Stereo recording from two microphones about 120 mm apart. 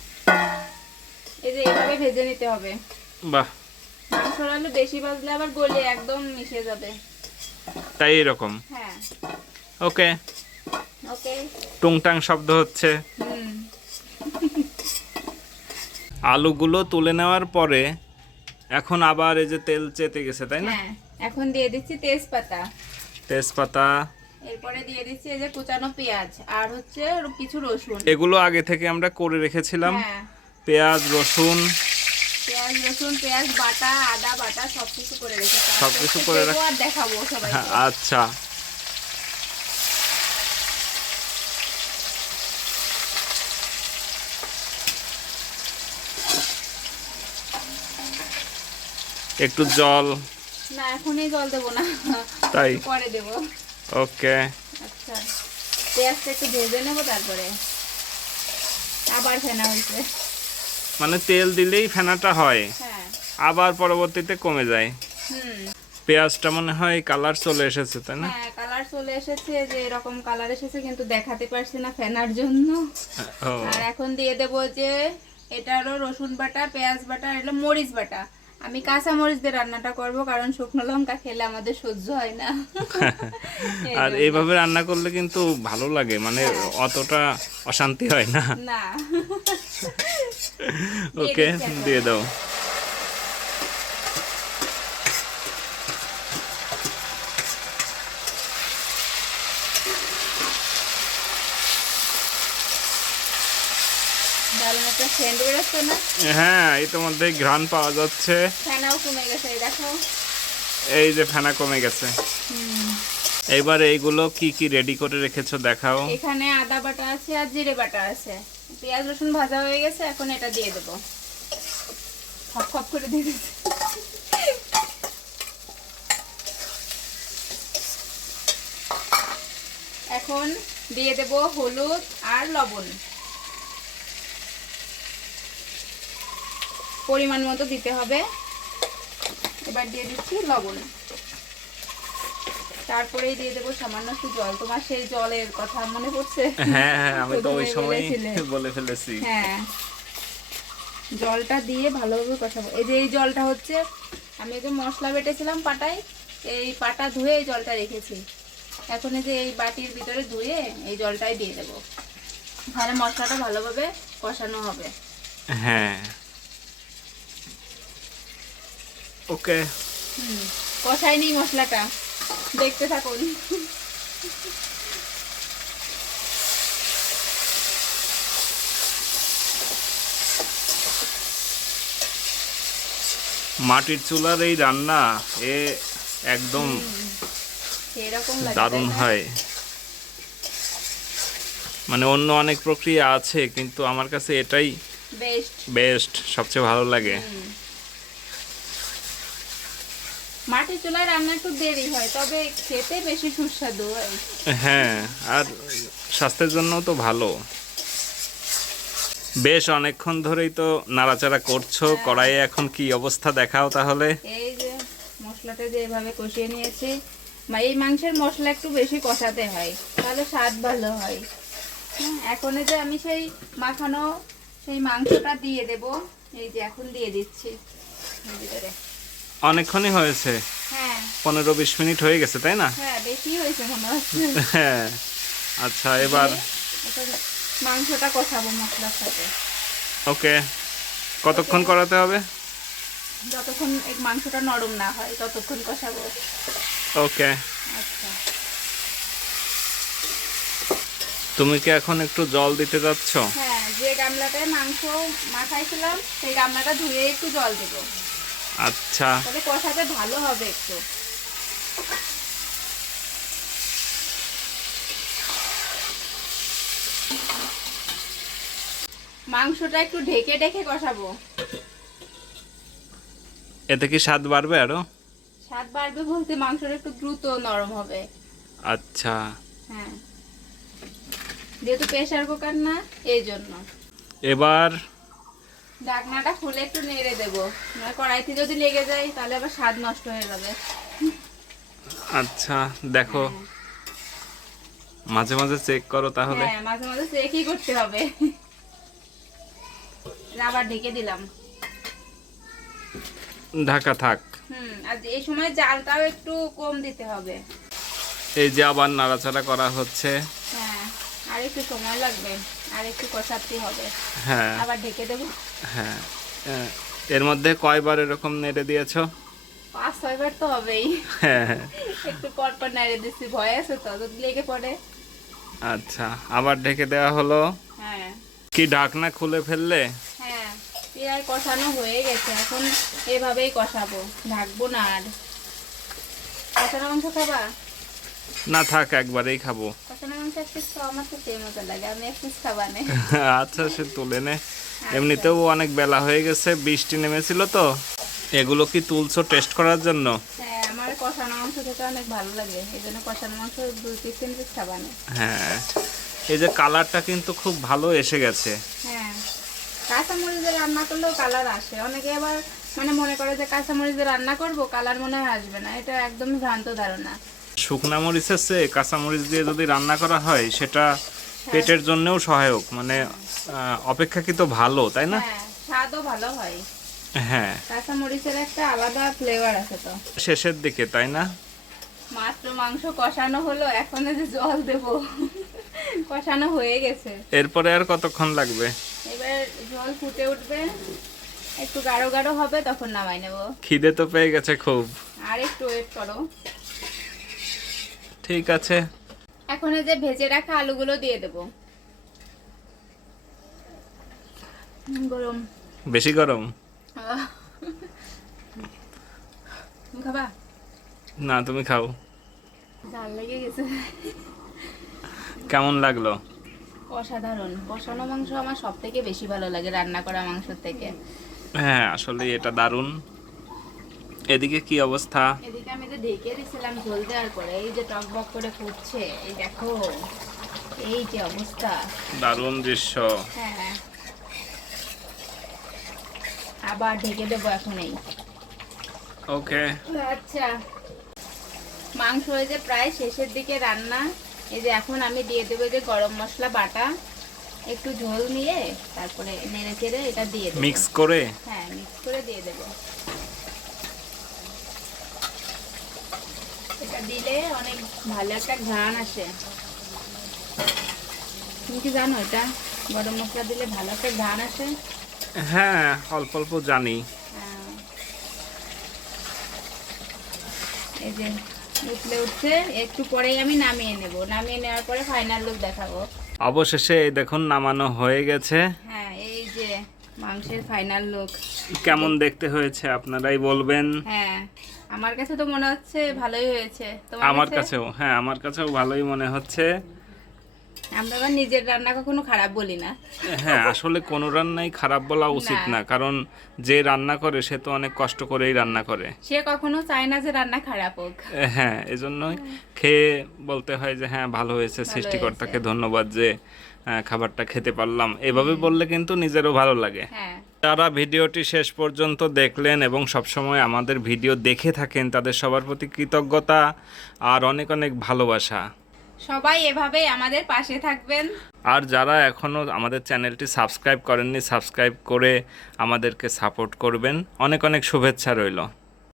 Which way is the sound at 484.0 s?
60° left (ahead or behind).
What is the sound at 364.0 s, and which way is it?
Speech, 20° left (ahead or behind).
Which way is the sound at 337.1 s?
25° left (ahead or behind).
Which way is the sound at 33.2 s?
15° left (ahead or behind).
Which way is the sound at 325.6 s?
10° right (ahead or behind).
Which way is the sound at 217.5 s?
85° left.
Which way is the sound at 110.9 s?
5° left (ahead or behind).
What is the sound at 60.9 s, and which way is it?
Speech, 5° left (ahead or behind).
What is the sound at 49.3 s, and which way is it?
Speech, 5° right (ahead or behind).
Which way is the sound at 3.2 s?
Centre (ahead or behind).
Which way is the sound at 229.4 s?
Centre (ahead or behind).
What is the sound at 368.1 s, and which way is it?
Speech, centre (ahead or behind).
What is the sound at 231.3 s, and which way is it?
Speech, 15° left (ahead or behind).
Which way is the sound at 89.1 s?
25° left (ahead or behind).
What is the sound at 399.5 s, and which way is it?
A woman's voice, 15° left (ahead or behind).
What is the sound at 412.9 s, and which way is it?
A woman's voice, 20° left (ahead or behind).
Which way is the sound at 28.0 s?
5° right (ahead or behind).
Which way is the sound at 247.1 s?
Centre (ahead or behind).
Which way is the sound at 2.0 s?
50° left (ahead or behind).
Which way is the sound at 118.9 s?
25° left (ahead or behind).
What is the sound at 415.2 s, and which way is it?
Speech, centre (ahead or behind).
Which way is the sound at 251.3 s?
5° right (ahead or behind).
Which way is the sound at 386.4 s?
25° left (ahead or behind).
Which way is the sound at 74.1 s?
25° left (ahead or behind).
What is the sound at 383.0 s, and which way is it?
Speech, 20° left (ahead or behind).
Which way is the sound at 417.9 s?
15° left (ahead or behind).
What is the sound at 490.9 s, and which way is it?
Speech, 55° left (ahead or behind).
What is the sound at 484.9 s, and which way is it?
Speech, 40° left (ahead or behind).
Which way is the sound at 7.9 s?
5° right (ahead or behind).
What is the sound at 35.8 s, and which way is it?
Speech, 15° left (ahead or behind).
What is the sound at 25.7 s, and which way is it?
A woman's voice, 25° left (ahead or behind).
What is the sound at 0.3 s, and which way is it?
Music, 10° right (ahead or behind).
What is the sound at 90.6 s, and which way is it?
A man's voice, 5° right (ahead or behind).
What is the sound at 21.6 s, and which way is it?
A woman's voice, 90° left.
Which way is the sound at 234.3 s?
Centre (ahead or behind).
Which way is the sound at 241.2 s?
5° left (ahead or behind).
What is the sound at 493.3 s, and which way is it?
Speech, 5° right (ahead or behind).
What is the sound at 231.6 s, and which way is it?
Speech, 5° left (ahead or behind).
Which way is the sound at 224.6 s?
25° left (ahead or behind).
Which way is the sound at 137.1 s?
70° left (ahead or behind).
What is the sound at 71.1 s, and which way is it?
Speech, 60° left (ahead or behind).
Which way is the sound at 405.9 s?
5° right (ahead or behind).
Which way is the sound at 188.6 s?
Centre (ahead or behind).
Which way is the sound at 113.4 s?
Centre (ahead or behind).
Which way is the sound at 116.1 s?
60° left (ahead or behind).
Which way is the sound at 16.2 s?
5° right (ahead or behind).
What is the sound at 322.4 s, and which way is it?
Speech, 20° left (ahead or behind).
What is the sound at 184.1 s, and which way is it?
Speech, 5° left (ahead or behind).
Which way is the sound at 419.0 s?
5° right (ahead or behind).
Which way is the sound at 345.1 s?
5° left (ahead or behind).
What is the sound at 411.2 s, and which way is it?
Speech, 10° right (ahead or behind).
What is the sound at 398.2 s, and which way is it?
Speech, centre (ahead or behind).